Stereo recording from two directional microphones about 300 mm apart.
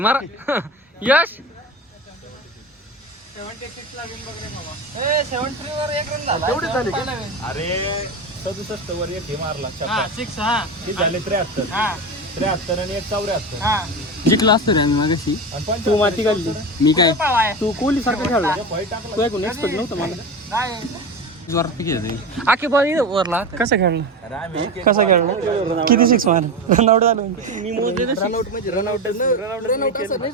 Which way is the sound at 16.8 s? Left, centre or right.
Centre.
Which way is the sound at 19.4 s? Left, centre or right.
Centre.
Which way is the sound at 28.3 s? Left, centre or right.
Left.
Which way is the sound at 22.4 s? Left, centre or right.
Centre.